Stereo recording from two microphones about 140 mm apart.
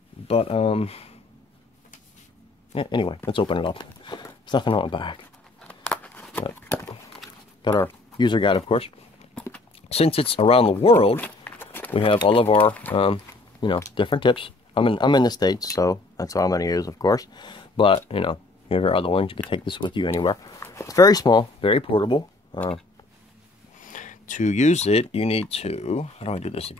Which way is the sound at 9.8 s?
45° left (ahead or behind).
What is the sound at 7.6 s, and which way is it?
Speech, 30° left (ahead or behind).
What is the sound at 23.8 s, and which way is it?
Speech, 65° left (ahead or behind).